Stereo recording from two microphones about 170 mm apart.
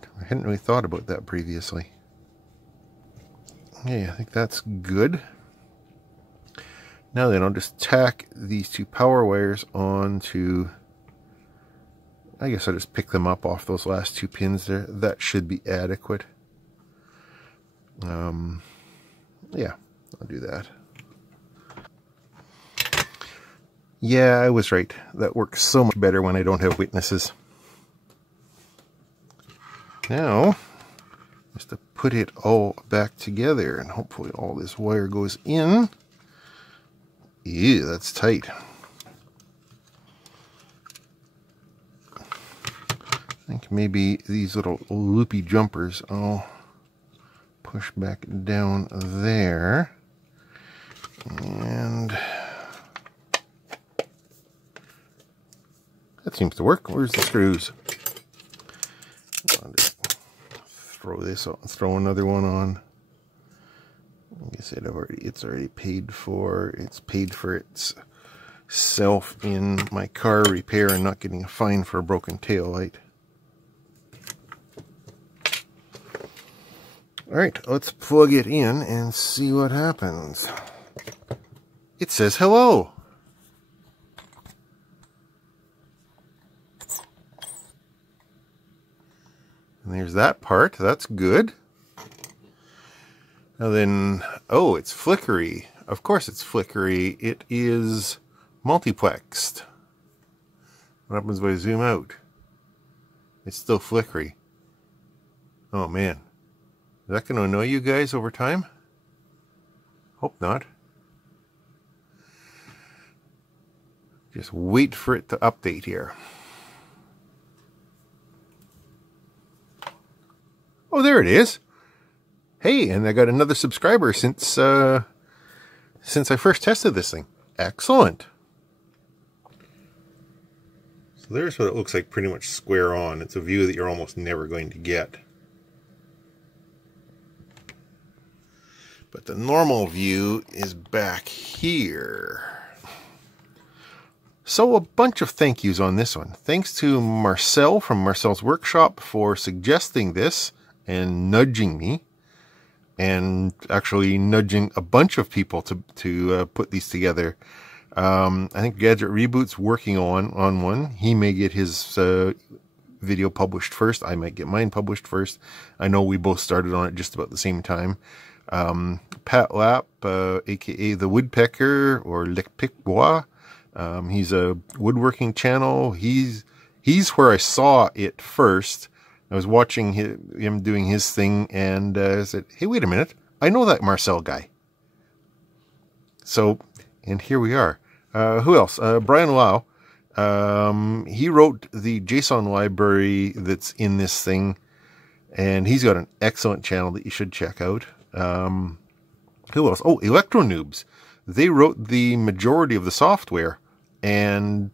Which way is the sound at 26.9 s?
15° right (ahead or behind).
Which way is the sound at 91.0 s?
Centre (ahead or behind).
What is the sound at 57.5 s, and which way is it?
Keys jangling, centre (ahead or behind).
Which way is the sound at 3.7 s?
Centre (ahead or behind).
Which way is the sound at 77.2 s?
5° right (ahead or behind).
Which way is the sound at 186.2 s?
Centre (ahead or behind).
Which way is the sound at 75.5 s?
Centre (ahead or behind).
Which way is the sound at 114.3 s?
Centre (ahead or behind).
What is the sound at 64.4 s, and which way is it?
Speech, 30° right (ahead or behind).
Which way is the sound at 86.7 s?
Centre (ahead or behind).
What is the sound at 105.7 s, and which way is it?
Speech, centre (ahead or behind).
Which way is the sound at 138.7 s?
Centre (ahead or behind).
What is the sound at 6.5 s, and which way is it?
Speech, 5° right (ahead or behind).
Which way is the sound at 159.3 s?
Centre (ahead or behind).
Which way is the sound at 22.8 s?
Centre (ahead or behind).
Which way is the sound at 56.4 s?
25° left (ahead or behind).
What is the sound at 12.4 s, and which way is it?
Speech, 10° right (ahead or behind).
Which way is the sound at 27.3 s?
Centre (ahead or behind).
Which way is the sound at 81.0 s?
5° right (ahead or behind).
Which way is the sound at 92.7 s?
Centre (ahead or behind).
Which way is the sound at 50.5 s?
Centre (ahead or behind).